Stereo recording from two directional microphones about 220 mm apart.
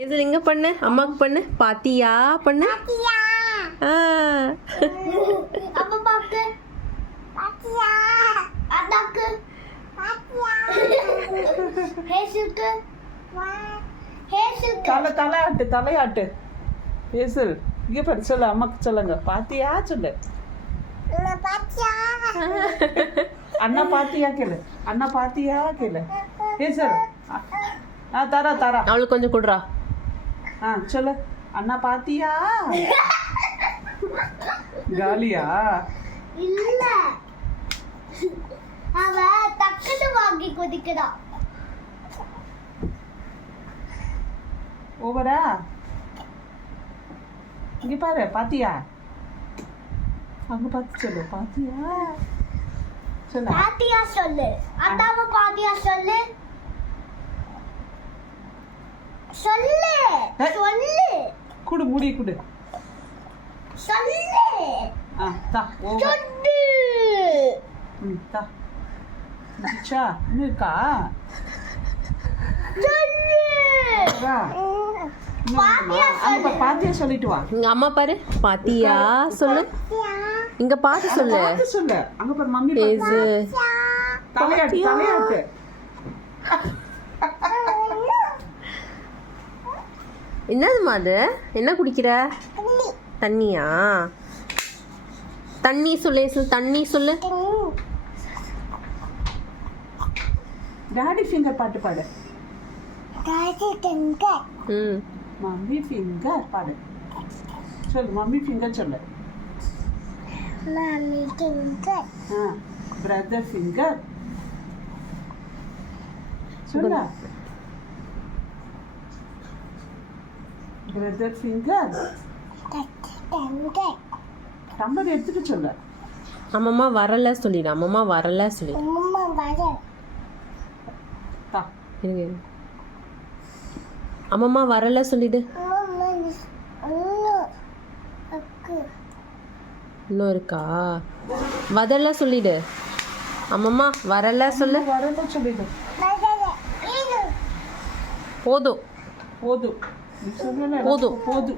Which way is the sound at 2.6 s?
10° right (ahead or behind).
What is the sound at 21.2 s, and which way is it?
A child's voice, centre (ahead or behind).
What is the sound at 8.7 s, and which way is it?
Child singing, 20° right (ahead or behind).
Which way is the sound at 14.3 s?
20° right (ahead or behind).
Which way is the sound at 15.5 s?
20° left (ahead or behind).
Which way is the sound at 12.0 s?
20° right (ahead or behind).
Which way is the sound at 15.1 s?
5° right (ahead or behind).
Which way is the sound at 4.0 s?
25° right (ahead or behind).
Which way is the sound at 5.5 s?
25° right (ahead or behind).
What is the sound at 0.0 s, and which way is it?
A woman's voice, 25° right (ahead or behind).